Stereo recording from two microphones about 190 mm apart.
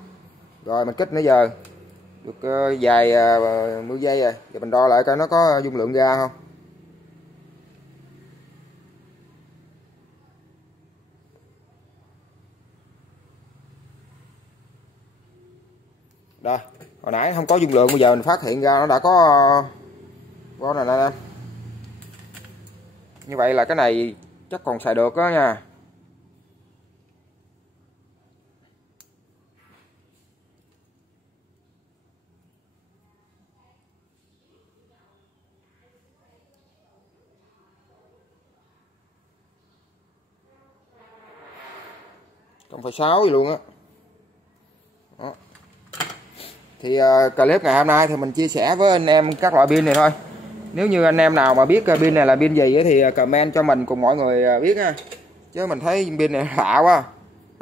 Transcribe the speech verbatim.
Rồi mình kích nãy giờ được vài mươi giây rồi, giờ mình đo lại coi nó có dung lượng ga không. Đây, hồi nãy không có dung lượng, bây giờ mình phát hiện ra nó đã có con này nè. Như vậy là cái này chắc còn xài được đó nha. không phẩy sáu gì luôn á. Đó. Thì uh, clip ngày hôm nay thì mình chia sẻ với anh em các loại pin này thôi. Nếu như anh em nào mà biết pin này là pin gì thì comment cho mình cùng mọi người biết ha. Chứ mình thấy pin này lạ quá.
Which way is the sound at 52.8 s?
40° left (ahead or behind).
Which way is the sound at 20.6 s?
20° left (ahead or behind).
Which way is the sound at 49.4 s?
15° right (ahead or behind).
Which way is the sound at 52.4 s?
5° left (ahead or behind).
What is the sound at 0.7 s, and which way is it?
Speech, 20° left (ahead or behind).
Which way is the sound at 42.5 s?
30° left (ahead or behind).